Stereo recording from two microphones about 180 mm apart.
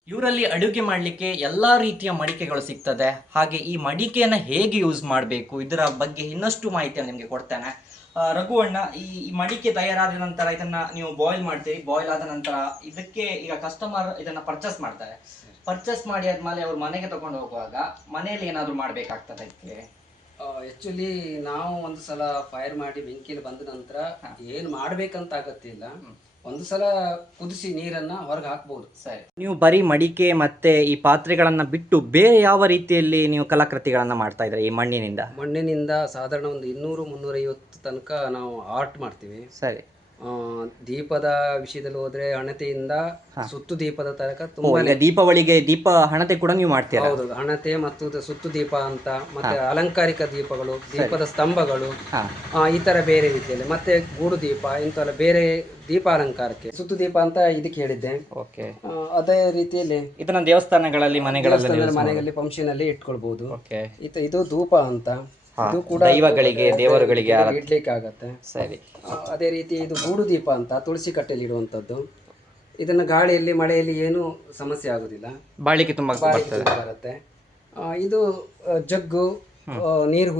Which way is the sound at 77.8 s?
10° left (ahead or behind).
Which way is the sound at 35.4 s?
Centre (ahead or behind).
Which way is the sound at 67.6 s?
10° left (ahead or behind).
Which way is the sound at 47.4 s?
5° left (ahead or behind).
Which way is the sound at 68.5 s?
10° right (ahead or behind).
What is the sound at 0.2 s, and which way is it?
Speech, 10° right (ahead or behind).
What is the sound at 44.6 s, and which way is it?
Speech, 15° right (ahead or behind).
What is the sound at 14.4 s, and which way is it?
Speech, centre (ahead or behind).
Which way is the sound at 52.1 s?
20° right (ahead or behind).